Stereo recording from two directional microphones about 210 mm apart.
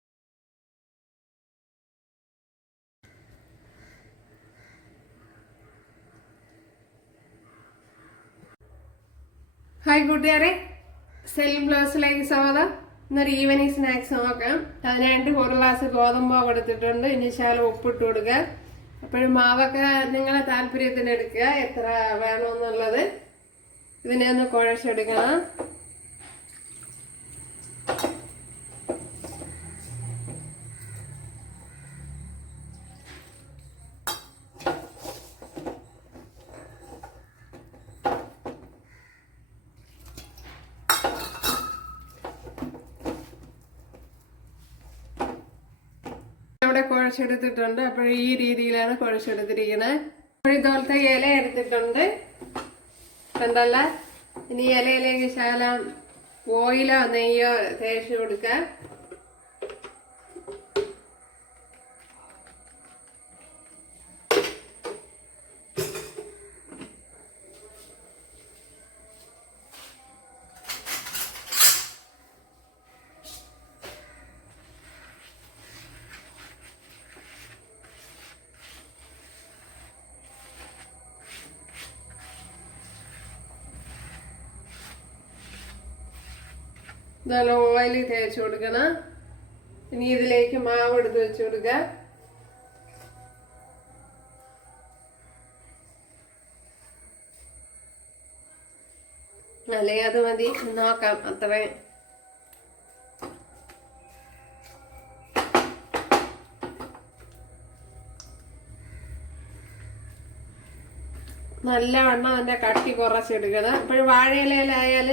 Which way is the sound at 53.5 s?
25° left (ahead or behind).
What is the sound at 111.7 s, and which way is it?
Speech, 30° left (ahead or behind).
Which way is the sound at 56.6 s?
50° left (ahead or behind).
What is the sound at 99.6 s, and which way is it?
A woman's voice, 35° left (ahead or behind).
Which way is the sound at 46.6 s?
50° left (ahead or behind).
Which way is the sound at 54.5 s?
35° left (ahead or behind).